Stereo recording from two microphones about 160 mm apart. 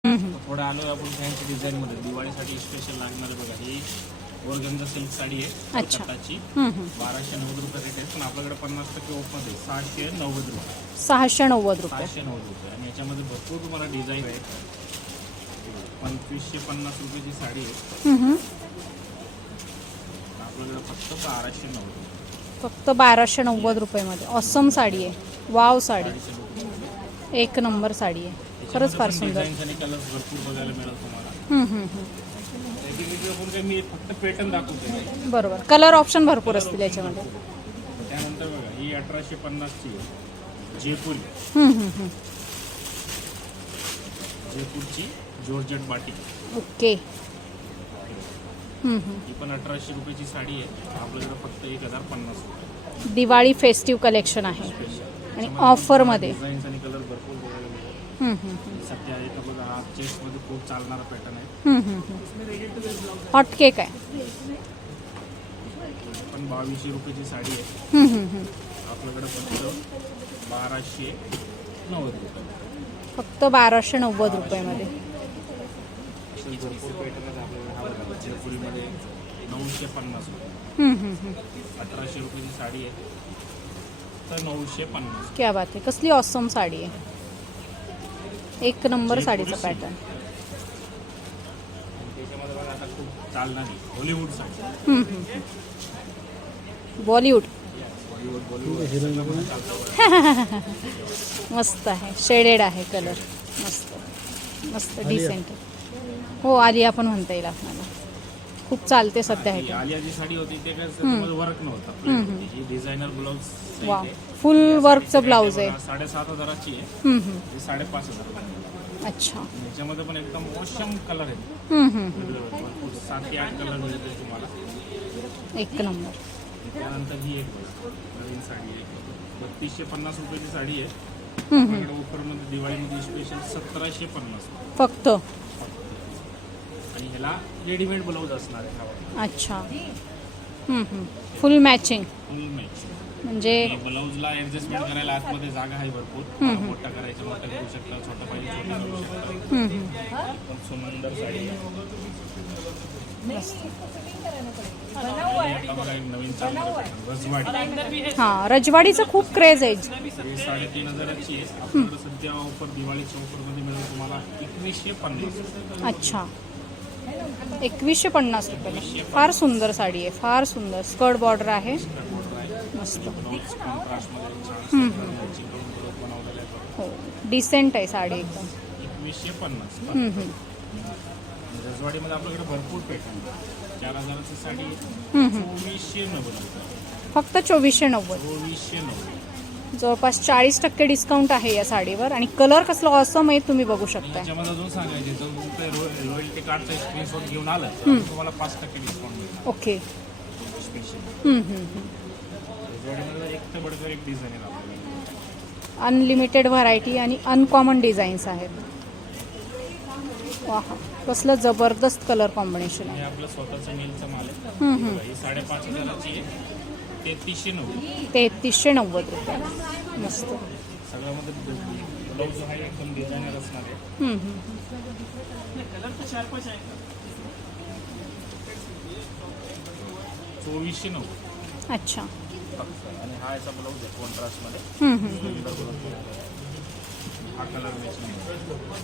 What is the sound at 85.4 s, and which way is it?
Speech, 15° left (ahead or behind).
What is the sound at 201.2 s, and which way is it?
Speech, 25° left (ahead or behind).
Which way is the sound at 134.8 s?
10° left (ahead or behind).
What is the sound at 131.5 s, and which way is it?
Speech, 15° left (ahead or behind).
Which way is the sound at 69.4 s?
Centre (ahead or behind).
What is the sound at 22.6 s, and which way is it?
Speech, 10° left (ahead or behind).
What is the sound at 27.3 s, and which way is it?
Speech, 10° left (ahead or behind).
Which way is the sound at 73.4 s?
15° left (ahead or behind).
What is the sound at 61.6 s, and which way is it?
A woman's voice, 15° left (ahead or behind).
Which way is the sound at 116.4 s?
25° left (ahead or behind).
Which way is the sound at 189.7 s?
20° left (ahead or behind).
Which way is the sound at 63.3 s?
10° left (ahead or behind).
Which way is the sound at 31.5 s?
20° left (ahead or behind).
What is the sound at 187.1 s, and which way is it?
A woman's voice, 15° left (ahead or behind).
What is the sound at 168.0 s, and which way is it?
A woman's voice, 15° left (ahead or behind).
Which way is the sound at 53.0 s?
5° left (ahead or behind).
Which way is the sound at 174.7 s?
15° left (ahead or behind).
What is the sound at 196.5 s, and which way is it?
Speech, 15° left (ahead or behind).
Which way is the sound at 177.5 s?
10° left (ahead or behind).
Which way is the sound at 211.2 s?
20° left (ahead or behind).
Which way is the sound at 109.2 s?
15° left (ahead or behind).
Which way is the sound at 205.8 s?
20° left (ahead or behind).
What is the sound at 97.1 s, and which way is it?
Speech, 10° left (ahead or behind).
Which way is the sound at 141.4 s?
5° left (ahead or behind).